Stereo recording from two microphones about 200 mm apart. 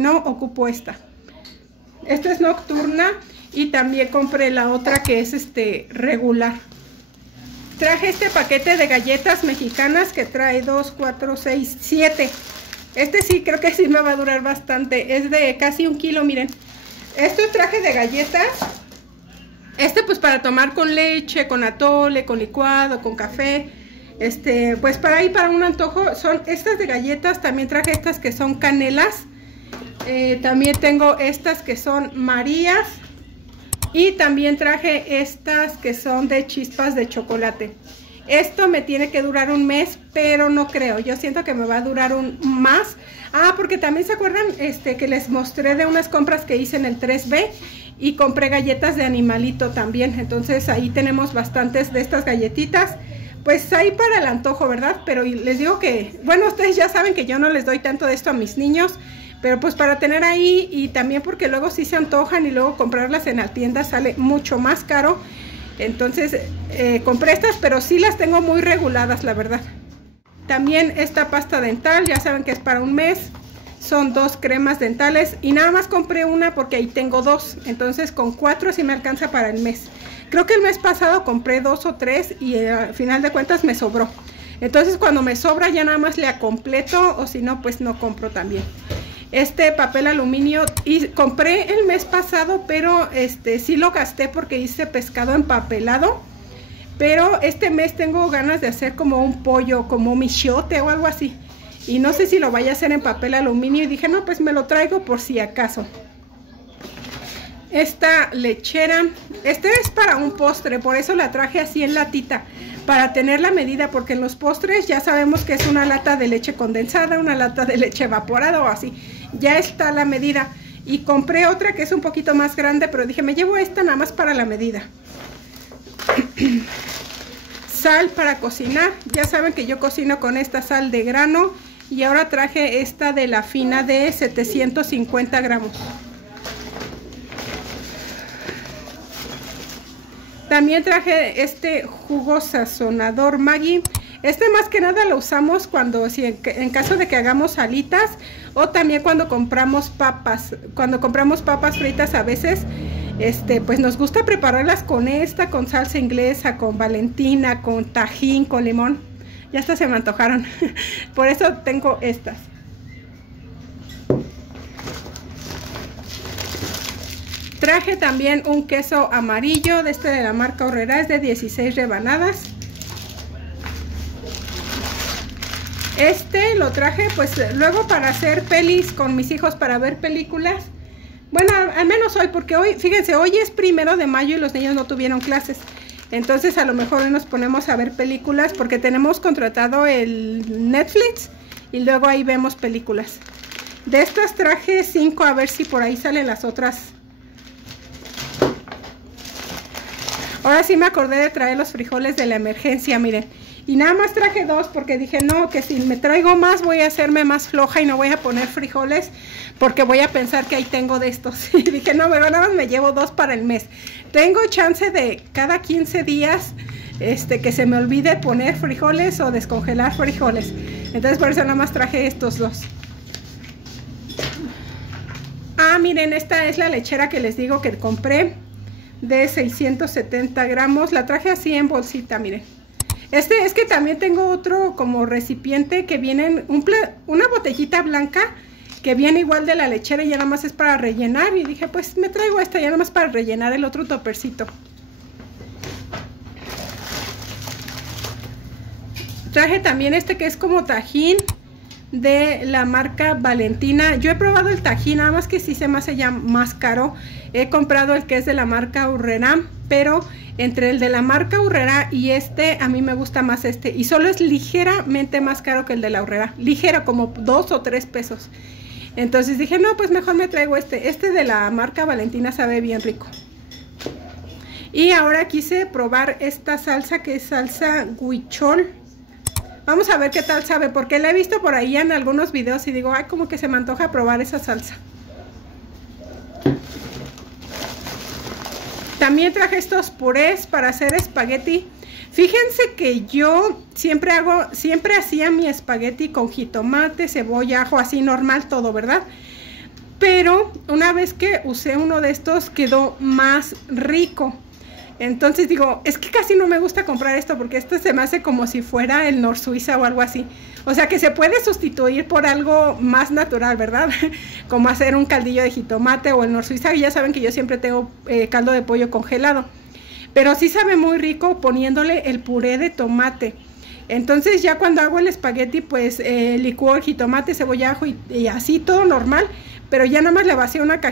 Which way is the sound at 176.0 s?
55° right (ahead or behind).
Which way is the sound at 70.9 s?
55° right (ahead or behind).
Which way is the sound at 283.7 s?
55° right (ahead or behind).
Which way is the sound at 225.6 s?
55° right (ahead or behind).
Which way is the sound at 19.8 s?
55° right (ahead or behind).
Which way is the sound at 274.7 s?
60° right (ahead or behind).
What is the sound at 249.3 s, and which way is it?
A woman's voice, 55° right (ahead or behind).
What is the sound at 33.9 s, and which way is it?
A woman's voice, 50° right (ahead or behind).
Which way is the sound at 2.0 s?
55° right (ahead or behind).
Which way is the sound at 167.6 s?
55° right (ahead or behind).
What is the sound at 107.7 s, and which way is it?
A woman's voice, 55° right (ahead or behind).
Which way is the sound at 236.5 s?
55° right (ahead or behind).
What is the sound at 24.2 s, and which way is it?
A woman's voice, 60° right (ahead or behind).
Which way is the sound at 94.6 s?
55° right (ahead or behind).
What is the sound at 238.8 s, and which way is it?
A woman's voice, 50° right (ahead or behind).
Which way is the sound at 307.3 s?
55° right (ahead or behind).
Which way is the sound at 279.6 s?
55° right (ahead or behind).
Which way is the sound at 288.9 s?
60° right (ahead or behind).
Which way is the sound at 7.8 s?
45° right (ahead or behind).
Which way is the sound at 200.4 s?
55° right (ahead or behind).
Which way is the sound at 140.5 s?
55° right (ahead or behind).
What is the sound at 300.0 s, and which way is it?
A woman's voice, 60° right (ahead or behind).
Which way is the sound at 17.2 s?
55° right (ahead or behind).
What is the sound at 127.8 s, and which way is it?
Speech, 55° right (ahead or behind).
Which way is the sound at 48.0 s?
45° right (ahead or behind).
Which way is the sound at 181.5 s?
55° right (ahead or behind).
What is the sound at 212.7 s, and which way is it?
A woman's voice, 55° right (ahead or behind).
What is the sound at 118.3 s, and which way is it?
Speech, 50° right (ahead or behind).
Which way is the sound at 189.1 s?
55° right (ahead or behind).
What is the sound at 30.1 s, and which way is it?
A woman's voice, 50° right (ahead or behind).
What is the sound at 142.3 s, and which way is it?
Speech, 55° right (ahead or behind).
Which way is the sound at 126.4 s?
45° right (ahead or behind).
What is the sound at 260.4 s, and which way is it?
A woman's voice, 55° right (ahead or behind).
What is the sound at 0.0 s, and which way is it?
Speech, 55° right (ahead or behind).